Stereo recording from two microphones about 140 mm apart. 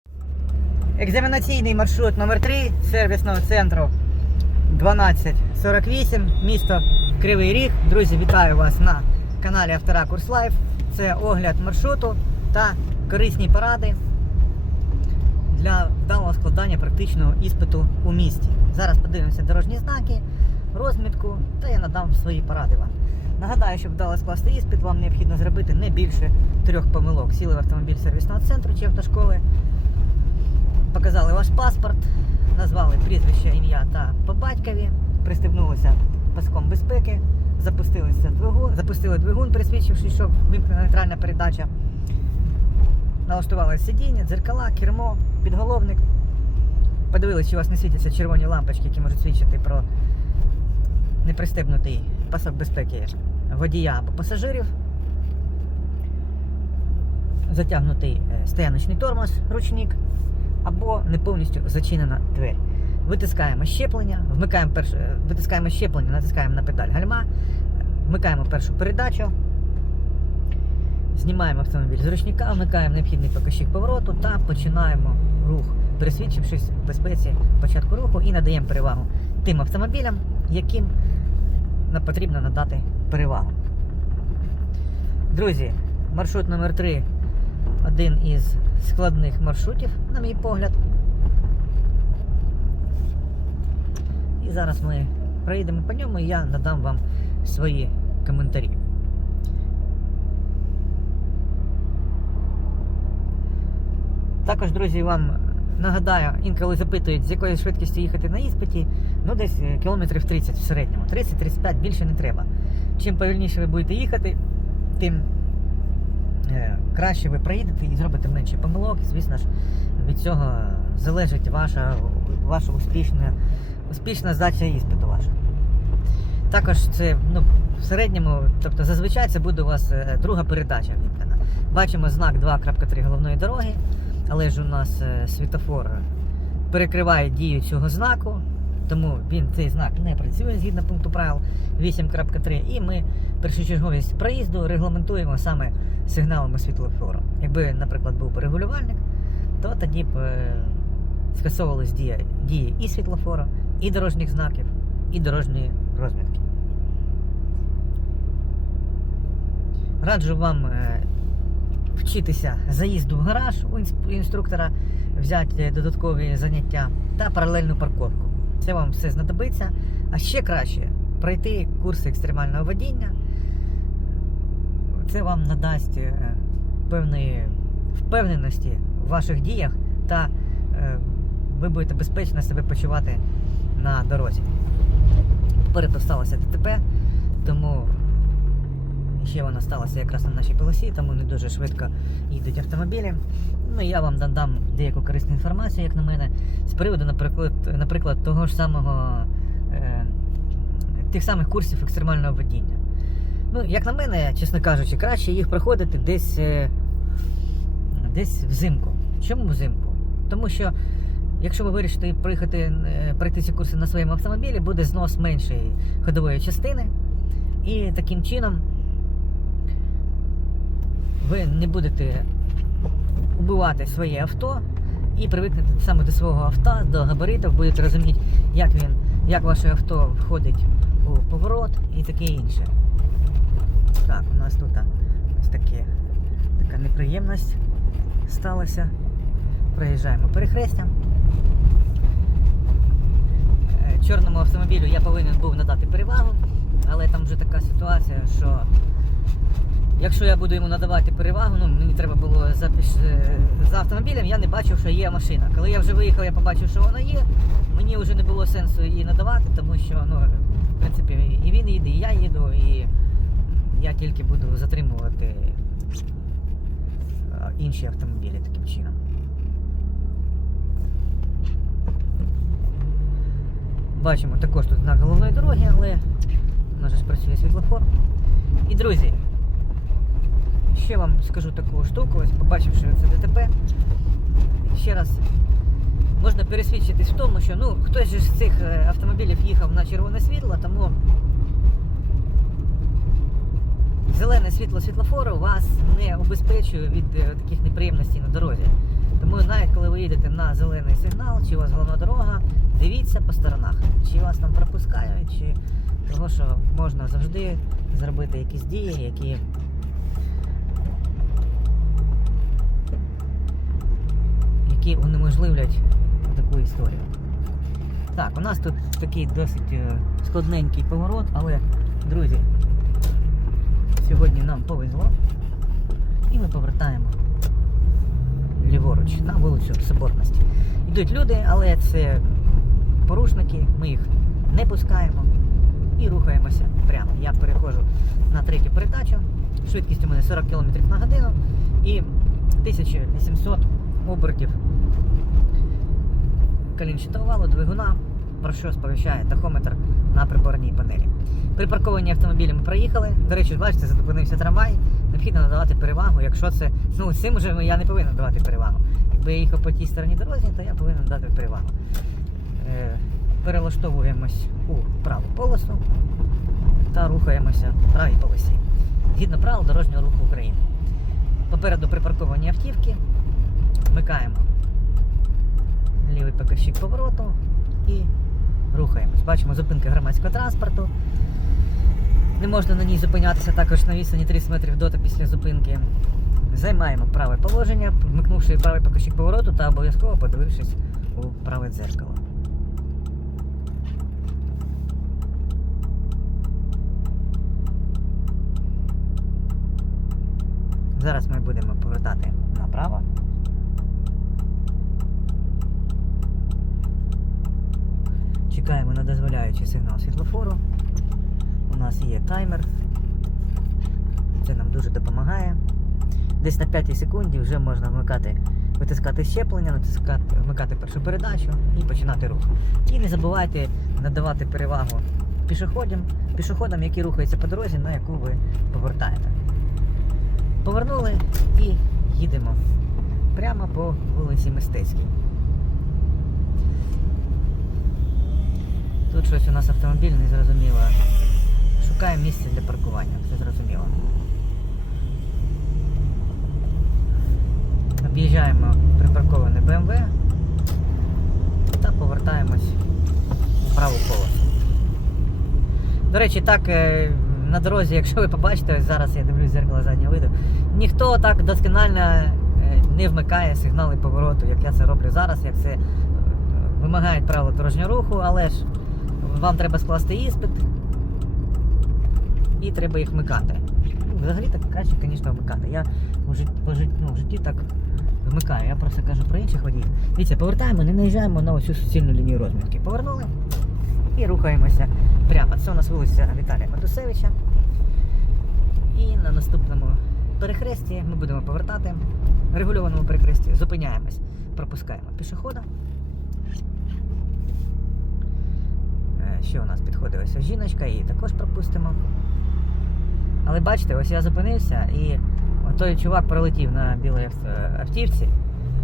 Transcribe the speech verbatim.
Екзаменаційний маршрут номер три сервісного центру дванадцять сорок вісім, місто Кривий Ріг. Друзі, вітаю вас на каналі Авторакурс Лайф. Це огляд маршруту та корисні поради для вдалого складання практичного іспиту у місті. Зараз подивимося дорожні знаки, розмітку та я надам свої поради вам. Нагадаю, щоб вдало скласти іспит, вам необхідно зробити не більше трьох помилок. Сіли в автомобіль сервісного центру чи автошколи, показали ваш паспорт, назвали прізвище, ім'я та по батькові, пристебнулися паском безпеки, запустили двигун, запустили двигун, присвідчивши, що вимкнена нейтральна передача, налаштували сидіння, дзеркала, кермо, підголовник, подивилися, чи у вас не світяться червоні лампочки, які можуть свідчити про непристебнутий пасок безпеки водія або пасажирів, затягнутий стояночний тормоз, ручник, або не повністю зачинена двері. Витискаємо щеплення, вмикаємо перше, витискаємо щеплення, натискаємо на педаль гальма, вмикаємо першу передачу, знімаємо автомобіль з ручника, вмикаємо необхідний показчик повороту та починаємо рух, пересвідчившись в безпеці початку руху, і надаємо перевагу тим автомобілям, яким нам потрібно надати перевагу. Друзі, маршрут номер три один із складних маршрутів, на мій погляд. І зараз ми проїдемо по ньому і я надам вам свої коментарі. Також, друзі, вам нагадаю, інколи запитують, з якою швидкістю їхати на іспиті, ну десь кілометрів тридцять в середньому, тридцять тридцять п'ять, більше не треба. Чим повільніше ви будете їхати, тим е, краще ви проїдете і зробите менше помилок. Звісно ж, від цього залежить ваша, ваша успішна, успішна здача іспиту ваша. Також це, ну, в середньому, тобто зазвичай це буде у вас е, друга передача вімкнена. Бачимо знак два крапка три головної дороги, але ж у нас е, світлофор перекриває дію цього знаку, тому він, цей знак не працює згідно пункту правил вісім крапка три, і ми першочерговість проїзду регламентуємо саме сигналами світлофору. Якби, наприклад, був регулювальник, то тоді б е, скасовувалась дія, дії і світлофору, і дорожніх знаків, і дорожньої розмітки. Раджу вам е, вчитися заїзду в гараж у інструктора, взяти додаткові заняття та паралельну парковку. Це вам все знадобиться. А ще краще пройти курси екстремального водіння. Це вам надасть е, певної впевненості в ваших діях та е, ви будете безпечно себе почувати на дорозі. Попереду сталося ДТП, тому ще воно сталося якраз на нашій полосі, тому не дуже швидко їдуть автомобілі. Ну, я вам дам деяку корисну інформацію, як на мене, з приводу, наприклад, наприклад того ж самого, е, тих самих курсів екстремального водіння. Ну, як на мене, чесно кажучи, краще їх проходити десь, е, десь взимку. Чому взимку? Тому що, якщо ви вирішите проїхати, е, пройти ці курси на своєму автомобілі, буде знос меншої ходової частини, і таким чином ви не будете убивати своє авто і привикнете саме до свого авто, до габаритів, будете розуміти, як він, як ваше авто входить у поворот і таке інше. Так, у нас тут ось таке, така неприємність сталася. Проїжджаємо перехрестя. Чорному автомобілю я повинен був надати перевагу, але там вже така ситуація, що якщо я буду йому надавати перевагу, ну, мені треба було за, за автомобілем, я не бачив, що є машина. Коли я вже виїхав, я побачив, що вона є, мені вже не було сенсу її надавати, тому що, ну, в принципі, і він їде, і я їду, і я тільки буду затримувати інші автомобілі таким чином. Бачимо також тут знак головної дороги, але у нас же працює світлофор. І, друзі, ще вам скажу таку штуку, ось побачивши це ДТП, ще раз можна пересвідчитись в тому, що ну, хтось з цих автомобілів їхав на червоне світло, тому зелене світло світлофору вас не убезпечує від таких неприємностей на дорозі. Тому навіть коли ви їдете на зелений сигнал, чи у вас головна дорога, дивіться по сторонах, чи вас там пропускають, чи того, що можна завжди зробити якісь дії, які які унеможливлять таку історію. Так, у нас тут такий досить складненький поворот, але, друзі, сьогодні нам повезло і ми повертаємо ліворуч на вулицю Соборності. Йдуть люди, але це порушники, ми їх не пускаємо і рухаємося прямо. Я переходжу на третю передачу, швидкість у мене сорок кілометрів на годину і тисяча вісімсот обертів колінчатого валу двигуна, про що сповіщає тахометр на приборній панелі. Припарковані автомобілі ми проїхали. До речі, бачите, зупинився трамвай. Необхідно надавати перевагу, якщо це... Ну, цим вже я не повинен давати перевагу. Якби я їхав по тій стороні дорозі, то я повинен дати перевагу. Е, перелаштовуємось у праву полосу та рухаємося в правій полосі. Згідно правил дорожнього руху України. Попереду припарковані автівки. Вмикаємо лівий показчик повороту і рухаємось. Бачимо зупинки громадського транспорту. Не можна на ній зупинятися, також на відстані тридцять метрів до та після зупинки. Займаємо праве положення, вмикнувши правий показчик повороту та обов'язково подивившись у праве дзеркало. Зараз ми будемо повертати направо. Чекаємо на дозволяючий сигнал світлофору. У нас є таймер. Це нам дуже допомагає. Десь на п'ятій секунді вже можна вмикати, витискати щеплення, натискати, вмикати першу передачу і починати рух. І не забувайте надавати перевагу пішоходам, пішоходам, які рухаються по дорозі, на яку ви повертаєте. Повернули і їдемо прямо по вулиці Мистецькій. Тут щось у нас автомобіль не зрозуміло. Шукаємо місце для паркування, все зрозуміло. Об'їжджаємо припарковане Бе Ем Ве та повертаємось у праву полосу. До речі, так, на дорозі, якщо ви побачите, зараз я дивлюсь в зеркало заднього виду, ніхто так досконально не вмикає сигнали повороту, як я це роблю зараз, як це вимагають правила дорожнього руху, але ж вам треба скласти іспит і треба їх вмикати. Взагалі так краще, звісно, вмикати. Я в житті, ну, в житті так вмикаю, я просто кажу про інших водіїв. Дивіться, повертаємо, не наїжджаємо на оцю суцільну лінію розмітки. Повернули і рухаємося прямо. Це у нас вулиця Віталія Матусевича. І на наступному перехресті ми будемо повертати. В регульованому перехресті зупиняємось, пропускаємо пішохода. Ще у нас підходить ось жіночка, її також пропустимо. Але бачите, ось я зупинився і той чувак пролетів на білій автівці.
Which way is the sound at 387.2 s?
35° left (ahead or behind).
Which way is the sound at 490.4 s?
35° left (ahead or behind).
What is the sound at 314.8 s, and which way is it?
Speech, 30° left (ahead or behind).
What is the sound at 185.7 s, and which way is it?
Speech, 35° left (ahead or behind).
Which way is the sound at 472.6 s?
35° left (ahead or behind).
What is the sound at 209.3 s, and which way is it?
Speech, 35° left (ahead or behind).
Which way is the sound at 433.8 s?
30° left (ahead or behind).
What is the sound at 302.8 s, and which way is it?
Speech, 35° left (ahead or behind).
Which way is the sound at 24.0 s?
30° left (ahead or behind).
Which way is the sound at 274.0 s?
30° left (ahead or behind).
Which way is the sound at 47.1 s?
30° left (ahead or behind).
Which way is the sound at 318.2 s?
35° left (ahead or behind).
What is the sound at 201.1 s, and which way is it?
Speech, 40° left (ahead or behind).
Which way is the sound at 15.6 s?
35° left (ahead or behind).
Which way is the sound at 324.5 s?
40° left (ahead or behind).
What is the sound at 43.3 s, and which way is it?
Speech, 35° left (ahead or behind).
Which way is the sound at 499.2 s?
30° left (ahead or behind).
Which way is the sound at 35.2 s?
15° left (ahead or behind).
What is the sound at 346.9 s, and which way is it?
Speech, 35° left (ahead or behind).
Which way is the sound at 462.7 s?
35° left (ahead or behind).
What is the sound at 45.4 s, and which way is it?
Speech, 15° left (ahead or behind).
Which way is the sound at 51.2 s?
35° left (ahead or behind).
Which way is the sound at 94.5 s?
35° left (ahead or behind).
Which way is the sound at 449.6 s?
35° left (ahead or behind).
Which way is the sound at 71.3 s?
35° left (ahead or behind).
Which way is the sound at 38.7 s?
30° left (ahead or behind).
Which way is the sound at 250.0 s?
35° left (ahead or behind).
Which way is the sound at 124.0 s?
30° left (ahead or behind).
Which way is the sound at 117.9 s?
45° left (ahead or behind).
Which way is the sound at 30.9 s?
30° left (ahead or behind).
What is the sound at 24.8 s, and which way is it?
Speech, 15° left (ahead or behind).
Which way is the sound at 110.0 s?
30° left (ahead or behind).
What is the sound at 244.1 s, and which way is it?
Speech, 35° left (ahead or behind).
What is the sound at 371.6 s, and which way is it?
Speech, 35° left (ahead or behind).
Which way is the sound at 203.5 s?
35° left (ahead or behind).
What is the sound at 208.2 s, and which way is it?
Vehicle, 40° left (ahead or behind).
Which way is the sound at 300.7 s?
35° left (ahead or behind).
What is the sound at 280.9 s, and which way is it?
Speech, 20° left (ahead or behind).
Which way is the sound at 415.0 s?
20° left (ahead or behind).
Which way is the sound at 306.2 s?
35° left (ahead or behind).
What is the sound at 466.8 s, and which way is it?
Speech, 35° left (ahead or behind).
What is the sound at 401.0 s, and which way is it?
Speech, 30° left (ahead or behind).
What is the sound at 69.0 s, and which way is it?
Speech, 15° left (ahead or behind).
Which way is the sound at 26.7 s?
30° left (ahead or behind).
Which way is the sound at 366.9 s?
35° left (ahead or behind).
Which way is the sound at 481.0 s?
30° left (ahead or behind).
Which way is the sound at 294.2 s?
35° left (ahead or behind).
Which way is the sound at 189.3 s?
40° left (ahead or behind).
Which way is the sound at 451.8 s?
30° left (ahead or behind).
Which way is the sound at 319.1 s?
65° left (ahead or behind).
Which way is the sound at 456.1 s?
35° left (ahead or behind).